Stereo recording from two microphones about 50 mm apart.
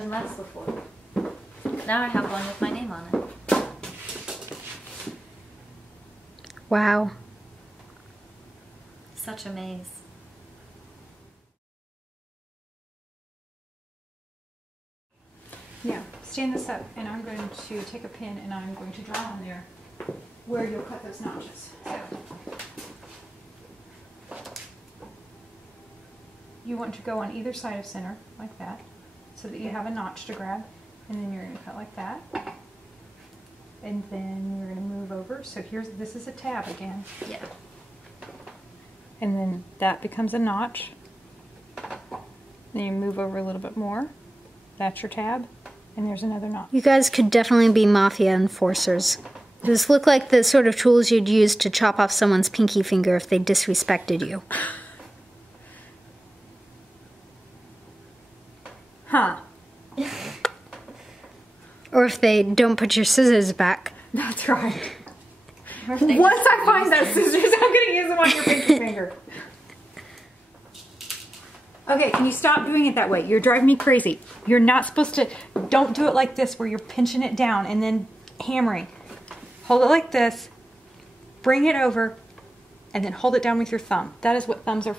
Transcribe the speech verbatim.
That's before. Now I have one with my name on it. Wow. Such a maze. Now, stand this up, and I'm going to take a pin and I'm going to draw on there where you'll cut those notches. So, you want to go on either side of center, like that, so that you have a notch to grab, and then you're going to cut like that, and then you're going to move over. So here's, this is a tab again. Yeah. And then that becomes a notch. Then you move over a little bit more. That's your tab. And there's another notch. You guys could definitely be mafia enforcers. This looked like the sort of tools you'd use to chop off someone's pinky finger if they disrespected you. Huh. Or if they don't put your scissors back. That's right. Once I find that scissors, I'm going to use them on your pinky finger. Okay, can you stop doing it that way? You're driving me crazy. You're not supposed to, don't do it like this where you're pinching it down and then hammering. Hold it like this, bring it over, and then hold it down with your thumb. That is what thumbs are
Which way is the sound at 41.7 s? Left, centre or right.
Centre.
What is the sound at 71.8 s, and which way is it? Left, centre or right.
A woman's voice, left.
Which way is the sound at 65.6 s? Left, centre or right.
Left.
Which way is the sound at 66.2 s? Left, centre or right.
Left.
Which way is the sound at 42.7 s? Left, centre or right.
Left.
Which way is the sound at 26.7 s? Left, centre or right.
Centre.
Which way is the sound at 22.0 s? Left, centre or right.
Centre.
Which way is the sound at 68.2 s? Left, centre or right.
Centre.